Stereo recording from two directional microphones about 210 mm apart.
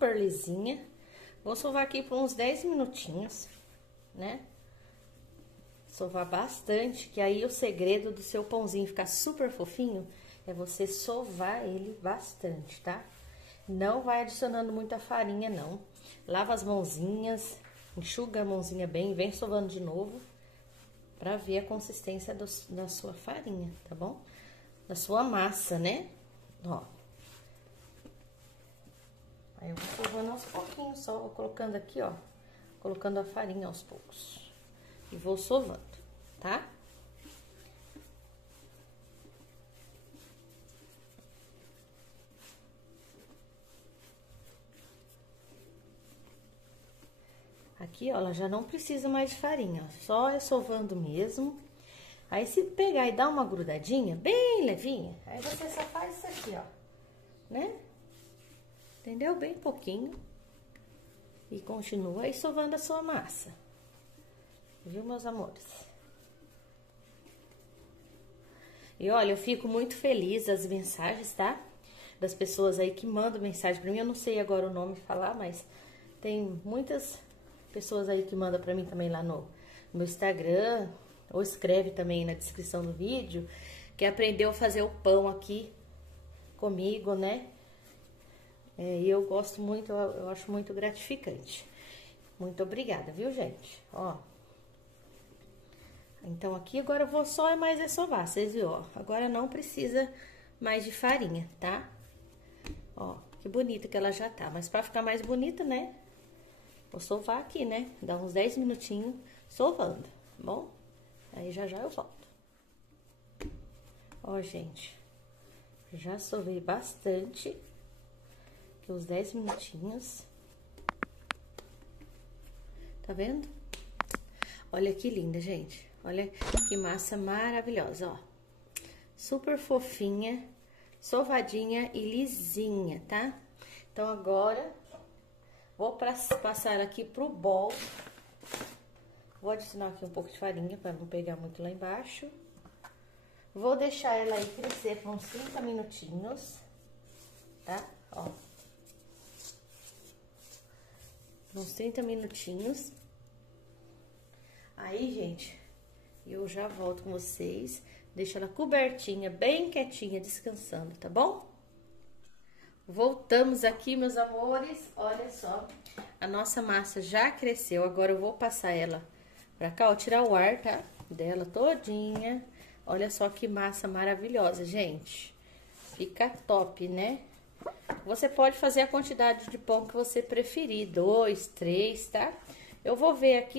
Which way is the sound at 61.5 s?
30° left (ahead or behind).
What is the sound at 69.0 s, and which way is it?
Speech, 30° left (ahead or behind).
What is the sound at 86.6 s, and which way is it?
Speech, 25° left (ahead or behind).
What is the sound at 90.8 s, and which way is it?
Speech, 35° left (ahead or behind).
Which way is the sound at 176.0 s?
45° left (ahead or behind).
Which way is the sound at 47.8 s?
25° left (ahead or behind).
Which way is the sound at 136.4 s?
45° left (ahead or behind).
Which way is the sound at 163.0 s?
50° left (ahead or behind).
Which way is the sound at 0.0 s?
25° left (ahead or behind).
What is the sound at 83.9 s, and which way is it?
A woman's voice, 45° left (ahead or behind).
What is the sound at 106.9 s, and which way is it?
A woman's voice, 25° left (ahead or behind).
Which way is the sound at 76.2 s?
25° left (ahead or behind).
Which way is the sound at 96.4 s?
30° left (ahead or behind).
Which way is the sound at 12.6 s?
20° left (ahead or behind).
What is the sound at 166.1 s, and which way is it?
Speech, 50° left (ahead or behind).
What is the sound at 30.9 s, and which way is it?
Speech, 20° left (ahead or behind).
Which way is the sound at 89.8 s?
20° left (ahead or behind).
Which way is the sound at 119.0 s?
30° left (ahead or behind).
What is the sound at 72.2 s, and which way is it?
Speech, 30° left (ahead or behind).